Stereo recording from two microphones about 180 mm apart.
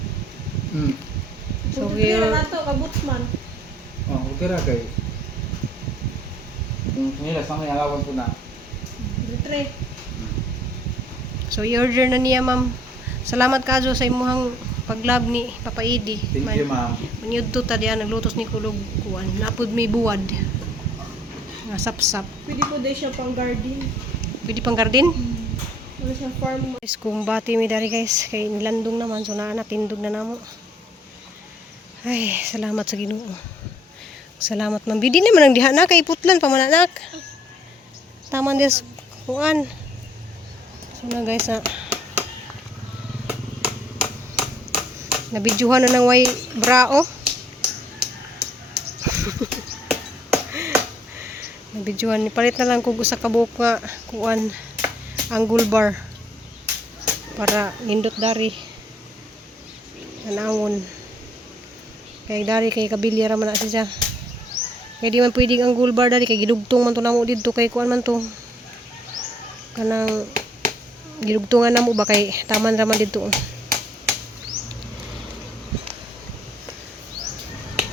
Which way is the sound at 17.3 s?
5° right (ahead or behind).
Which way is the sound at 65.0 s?
25° right (ahead or behind).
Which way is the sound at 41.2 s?
10° right (ahead or behind).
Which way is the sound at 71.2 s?
15° right (ahead or behind).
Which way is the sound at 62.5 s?
20° right (ahead or behind).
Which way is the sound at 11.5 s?
20° right (ahead or behind).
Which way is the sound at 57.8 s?
35° right (ahead or behind).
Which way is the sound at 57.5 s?
15° right (ahead or behind).